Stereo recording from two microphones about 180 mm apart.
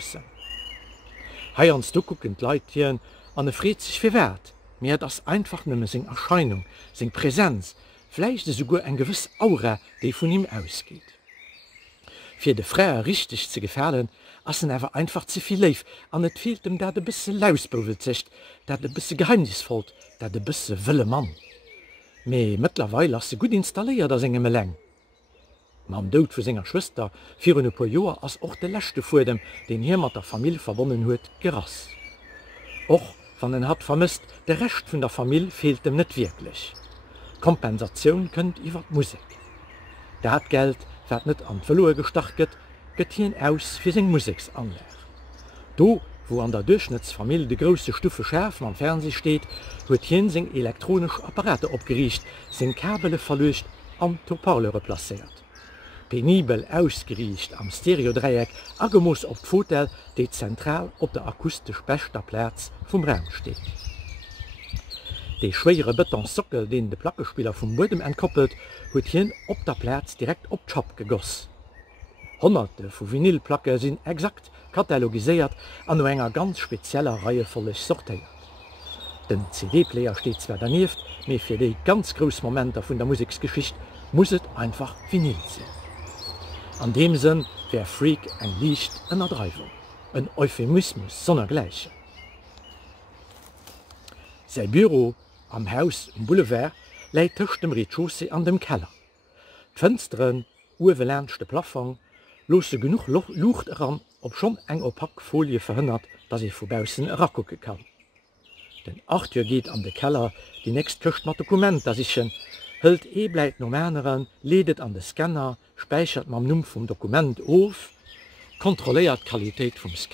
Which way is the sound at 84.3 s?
25° left (ahead or behind).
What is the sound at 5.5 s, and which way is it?
Speech, 25° left (ahead or behind).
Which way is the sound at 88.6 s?
Centre (ahead or behind).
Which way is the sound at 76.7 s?
Centre (ahead or behind).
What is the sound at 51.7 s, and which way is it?
Speech, 5° right (ahead or behind).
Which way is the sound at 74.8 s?
30° left (ahead or behind).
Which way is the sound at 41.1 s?
25° left (ahead or behind).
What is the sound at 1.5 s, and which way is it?
Speech, 30° left (ahead or behind).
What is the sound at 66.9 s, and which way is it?
Speech, 25° left (ahead or behind).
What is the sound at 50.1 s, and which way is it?
Speech, centre (ahead or behind).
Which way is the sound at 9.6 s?
30° left (ahead or behind).